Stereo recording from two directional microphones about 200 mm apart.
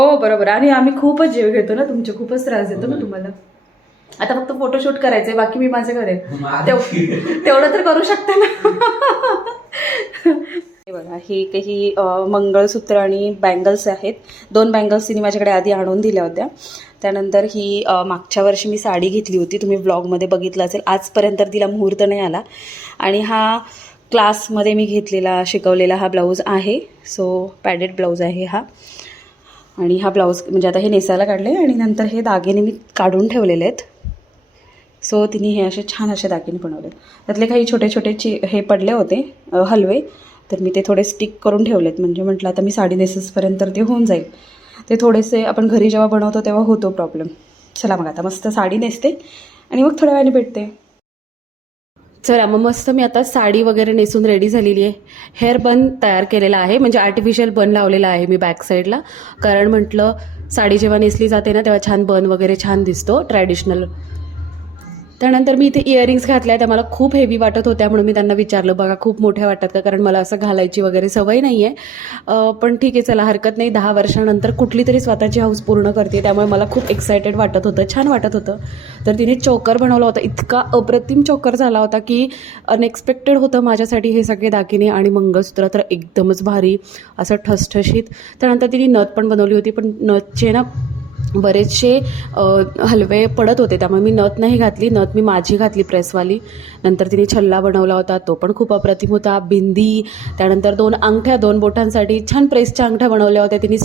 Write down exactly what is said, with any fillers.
हो बरोबर. आणि आम्ही खूपच जीव घेतो ना तुमचे, खूपच त्रास देतो ना तुम्हाला. आता फक्त फोटोशूट करायचंय, बाकी मी माझं करेन. तेवढं तर करू शकते ना. हे बघा, हे काही मंगळसूत्र आणि बँगल्स आहेत. दोन बँगल्स तिने माझ्याकडे आधी आणून दिल्या होत्या. त्यानंतर ही मागच्या वर्षी मी साडी घेतली होती, तुम्ही ब्लॉगमध्ये बघितलं असेल. आजपर्यंत तिला मुहूर्त नाही आला. आणि हा क्लासमध्ये मी घेतलेला शिकवलेला हा ब्लाऊज आहे. सो पॅडेड ब्लाऊज आहे हा. आणि हा ब्लाऊज म्हणजे आता हे नेसायला काढले आणि नंतर हे दागिने मी काढून ठेवलेले आहेत. सो तिने हे असे छान असे दागिने बनवले. त्यातले काही छोटे छोटे चे हे पडले होते हलवे, तर मी ते थोडे स्टिक करून ठेवलेत. म्हणजे म्हटलं आता मी साडी नेसेसपर्यंत ते होऊन जाईल. ते थोडेसे आपण घरी जेव्हा बनवतो तेव्हा होतो प्रॉब्लेम. चला मग आता मस्त साडी नेसते आणि मग थोड्या वेळाने भेटते. चला मग मस्त मी आता साडी वगैरे नेसून रेडी झालेली आहे. हेअर बन तयार केलेला आहे, म्हणजे आर्टिफिशियल बन लावलेला आहे मी बॅक साईडला. कारण म्हटलं साडी जेव्हा नेसली जाते ना तेव्हा छान बन वगैरे छान दिसतो ट्रॅडिशनल. त्यानंतर मी इथे इयरिंग्स घातल्या, त्या मला खूप हेवी वाटत होत्या म्हणून मी त्यांना विचारलं बघा खूप मोठ्या वाटतात का, कारण मला असं घालायची वगैरे सवय नाही आहे. पण ठीक आहे चला हरकत नाही. दहा वर्षानंतर कुठली तरी स्वतःची हाऊस पूर्ण करते, त्यामुळे मला खूप एक्सायटेड वाटत होतं, छान वाटत होतं. तर तिने चोकर बनवला होता, इतका अप्रतिम चोकर झाला होता की अनएक्सपेक्टेड होतं माझ्यासाठी हे सगळे दागिने. आणि मंगळसूत्र तर एकदमच भारी असं ठसठशीत. त्यानंतर तिने नथ पण बनवली होती, पण नथचे ना बरेचसे हलवे पडत होते त्यामुळे मी नथ नाही घातली. नथ मी माझी घातली प्रेसवाली. नंतर तिने छल्ला बनवला होता, तो पण खूप अप्रतिम होता. बिंदी, त्यानंतर दोन अंगठ्या, दोन बोटांसाठी छान प्रेसच्या अंगठ्या बनवल्या होत्या तिने.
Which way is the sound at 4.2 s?
5° left (ahead or behind).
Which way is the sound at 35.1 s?
5° left (ahead or behind).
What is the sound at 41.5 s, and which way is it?
Speech, 5° left (ahead or behind).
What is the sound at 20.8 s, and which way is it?
A woman's voice, 5° left (ahead or behind).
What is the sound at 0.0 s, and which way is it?
A woman's voice, centre (ahead or behind).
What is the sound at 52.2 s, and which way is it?
A woman's voice, 35° right (ahead or behind).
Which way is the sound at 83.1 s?
35° right (ahead or behind).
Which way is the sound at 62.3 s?
40° right (ahead or behind).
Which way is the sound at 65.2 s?
35° right (ahead or behind).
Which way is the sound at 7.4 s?
10° left (ahead or behind).